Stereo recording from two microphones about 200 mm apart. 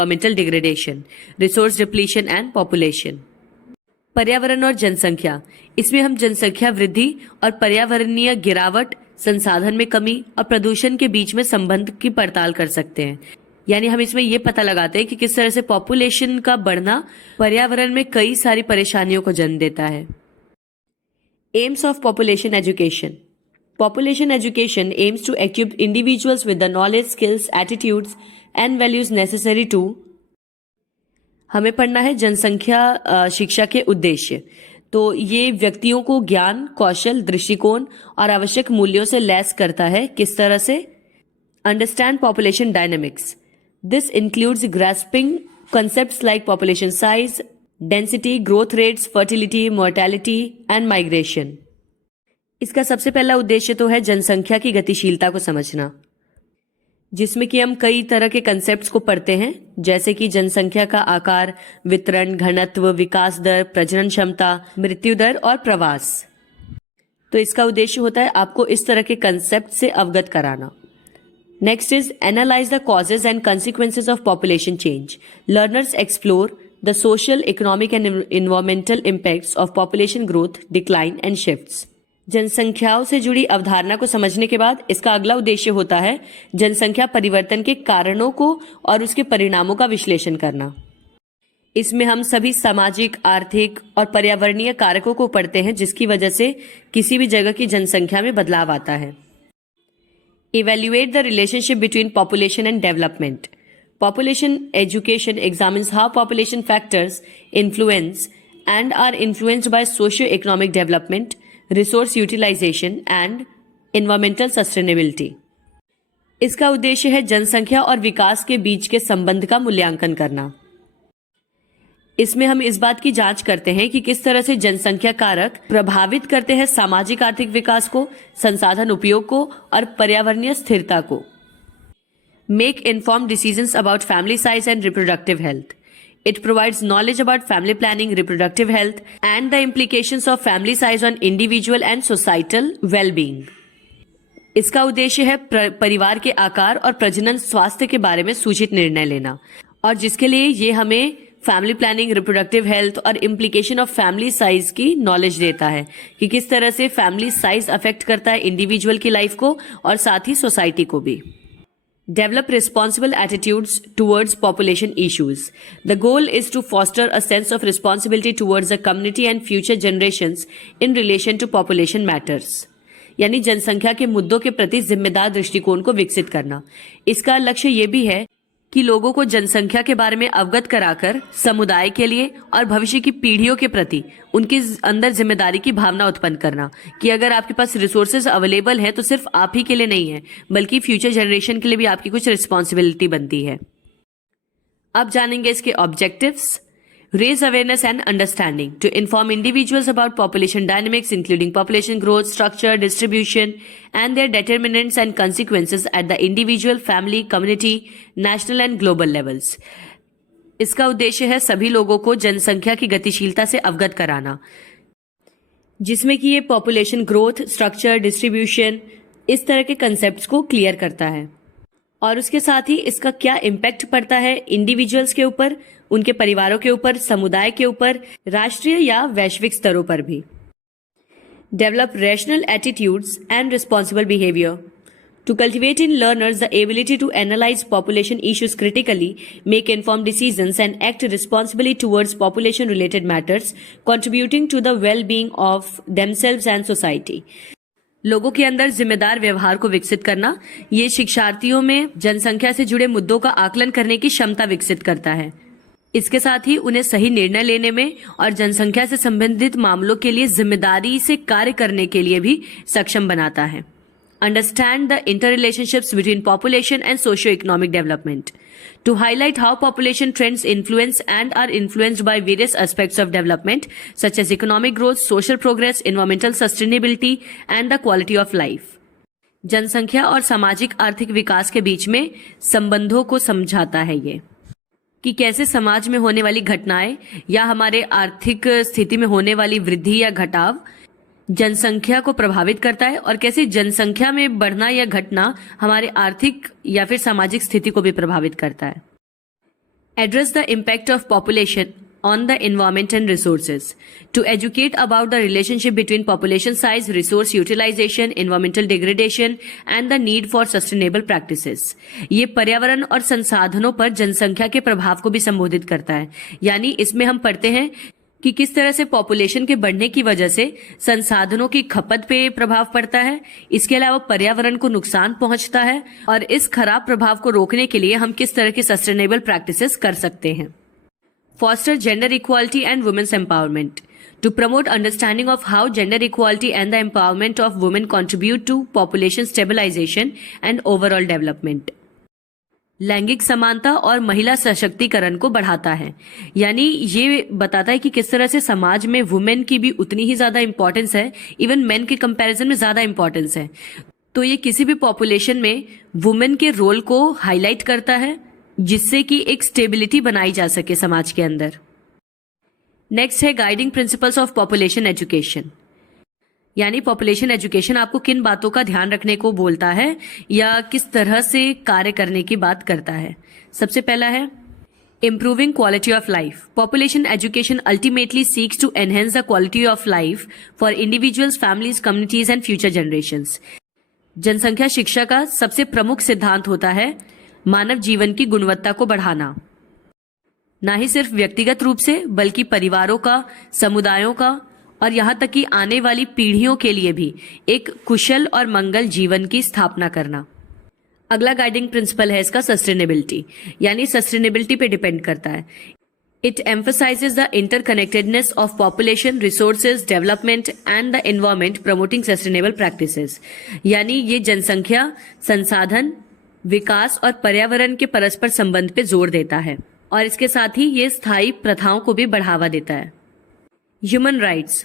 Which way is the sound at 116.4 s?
35° left (ahead or behind).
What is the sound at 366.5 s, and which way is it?
A woman's voice, 45° left (ahead or behind).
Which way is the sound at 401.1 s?
45° left (ahead or behind).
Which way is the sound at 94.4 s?
35° left (ahead or behind).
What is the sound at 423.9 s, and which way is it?
A woman's voice, 45° left (ahead or behind).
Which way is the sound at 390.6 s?
45° left (ahead or behind).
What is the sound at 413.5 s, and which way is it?
A woman's voice, 45° left (ahead or behind).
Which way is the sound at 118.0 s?
35° left (ahead or behind).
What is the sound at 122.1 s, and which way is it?
A woman's voice, 35° left (ahead or behind).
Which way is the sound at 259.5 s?
40° left (ahead or behind).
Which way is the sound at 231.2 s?
40° left (ahead or behind).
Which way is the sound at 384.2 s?
45° left (ahead or behind).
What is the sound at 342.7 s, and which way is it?
Speech, 45° left (ahead or behind).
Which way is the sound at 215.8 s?
35° left (ahead or behind).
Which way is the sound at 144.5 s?
35° left (ahead or behind).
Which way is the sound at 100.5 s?
35° left (ahead or behind).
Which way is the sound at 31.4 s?
40° left (ahead or behind).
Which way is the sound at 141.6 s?
35° left (ahead or behind).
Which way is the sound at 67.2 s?
35° left (ahead or behind).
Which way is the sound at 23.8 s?
35° left (ahead or behind).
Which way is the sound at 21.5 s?
35° left (ahead or behind).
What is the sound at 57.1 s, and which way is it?
A woman's voice, 35° left (ahead or behind).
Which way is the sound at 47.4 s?
35° left (ahead or behind).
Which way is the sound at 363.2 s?
45° left (ahead or behind).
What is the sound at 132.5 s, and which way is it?
A woman's voice, 40° left (ahead or behind).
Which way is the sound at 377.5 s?
45° left (ahead or behind).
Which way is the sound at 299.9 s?
45° left (ahead or behind).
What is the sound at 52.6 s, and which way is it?
A woman's voice, 35° left (ahead or behind).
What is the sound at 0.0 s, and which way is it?
A woman's voice, 40° left (ahead or behind).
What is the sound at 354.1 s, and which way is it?
A woman's voice, 45° left (ahead or behind).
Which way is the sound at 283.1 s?
45° left (ahead or behind).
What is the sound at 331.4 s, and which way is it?
Speech, 45° left (ahead or behind).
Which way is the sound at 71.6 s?
35° left (ahead or behind).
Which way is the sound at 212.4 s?
40° left (ahead or behind).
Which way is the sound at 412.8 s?
Centre (ahead or behind).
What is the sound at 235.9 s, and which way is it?
A woman's voice, 35° left (ahead or behind).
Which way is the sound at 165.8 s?
35° left (ahead or behind).